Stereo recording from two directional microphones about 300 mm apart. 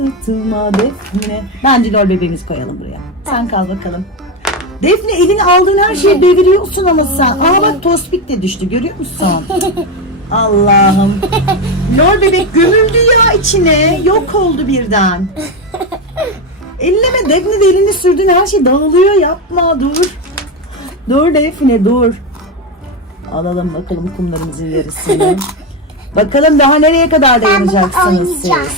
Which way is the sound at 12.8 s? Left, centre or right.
Left.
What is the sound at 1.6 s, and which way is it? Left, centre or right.
A woman's voice, left.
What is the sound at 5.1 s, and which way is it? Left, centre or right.
A woman's voice, left.